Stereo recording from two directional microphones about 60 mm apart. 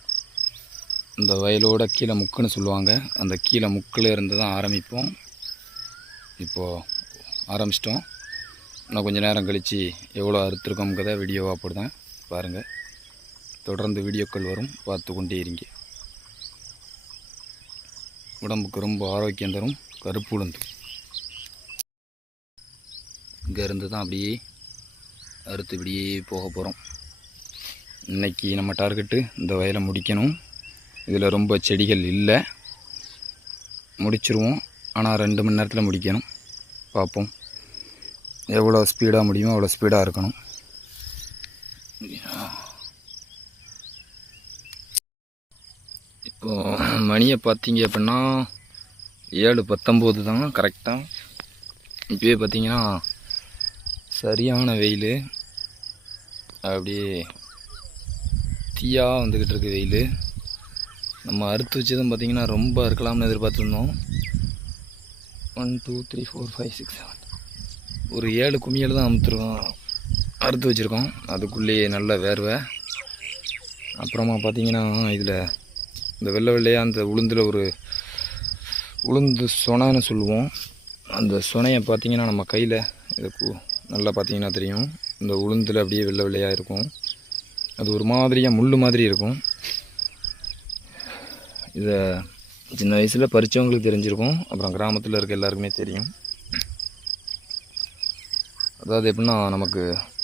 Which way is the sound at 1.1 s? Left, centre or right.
Left.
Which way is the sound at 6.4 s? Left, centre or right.
Centre.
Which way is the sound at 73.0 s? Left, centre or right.
Centre.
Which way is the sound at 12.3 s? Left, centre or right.
Centre.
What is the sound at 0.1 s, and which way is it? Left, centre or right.
Cricket, left.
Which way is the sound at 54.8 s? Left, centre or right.
Left.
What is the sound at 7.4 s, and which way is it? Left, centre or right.
Cricket, centre.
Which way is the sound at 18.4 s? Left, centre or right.
Centre.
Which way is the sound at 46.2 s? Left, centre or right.
Left.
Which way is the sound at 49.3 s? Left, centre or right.
Centre.